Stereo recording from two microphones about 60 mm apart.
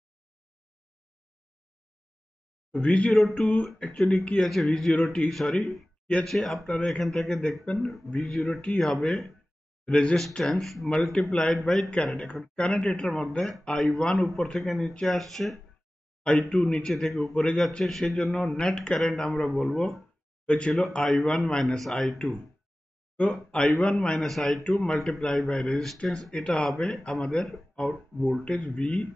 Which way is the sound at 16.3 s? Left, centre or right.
Centre.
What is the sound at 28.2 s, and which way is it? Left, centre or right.
A man's voice, centre.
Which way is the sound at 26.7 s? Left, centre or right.
Centre.